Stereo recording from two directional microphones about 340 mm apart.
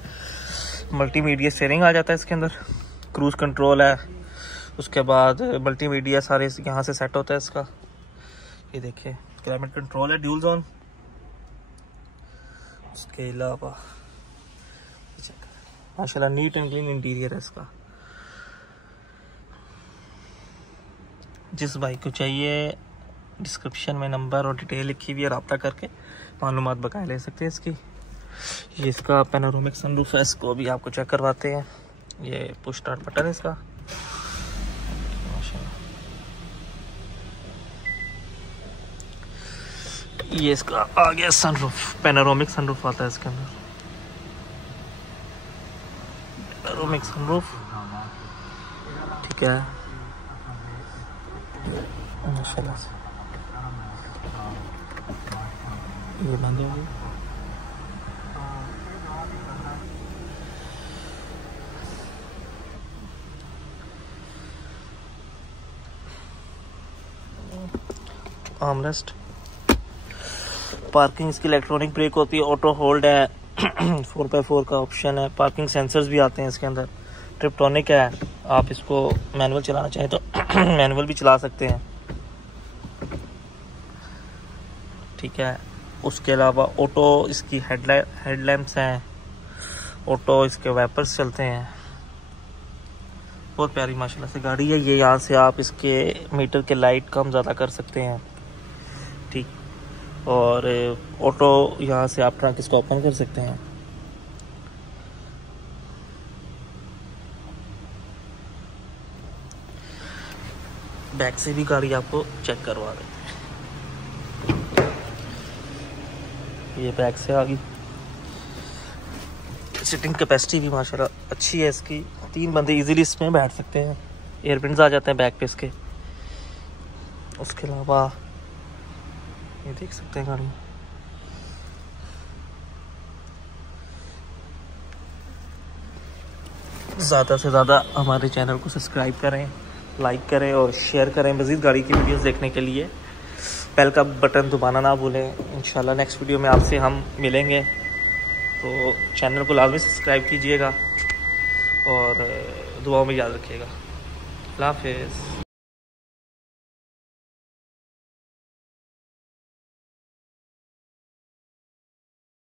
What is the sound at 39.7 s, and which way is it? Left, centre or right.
Speech, centre.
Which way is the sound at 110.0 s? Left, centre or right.
Centre.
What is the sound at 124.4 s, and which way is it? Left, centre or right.
Speech, centre.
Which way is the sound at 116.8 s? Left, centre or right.
Centre.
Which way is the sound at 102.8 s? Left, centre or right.
Right.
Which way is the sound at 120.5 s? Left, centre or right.
Centre.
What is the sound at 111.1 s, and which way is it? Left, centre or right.
Speech, centre.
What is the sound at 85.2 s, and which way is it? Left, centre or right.
Speech, centre.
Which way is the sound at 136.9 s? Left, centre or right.
Centre.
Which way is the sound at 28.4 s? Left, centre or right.
Centre.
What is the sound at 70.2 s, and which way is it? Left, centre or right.
Speech, centre.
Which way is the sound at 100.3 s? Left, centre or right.
Centre.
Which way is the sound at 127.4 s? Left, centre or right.
Centre.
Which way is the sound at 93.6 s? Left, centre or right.
Centre.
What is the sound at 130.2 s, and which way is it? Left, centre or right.
Speech, centre.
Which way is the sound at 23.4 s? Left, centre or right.
Centre.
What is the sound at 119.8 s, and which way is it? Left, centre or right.
Speech, centre.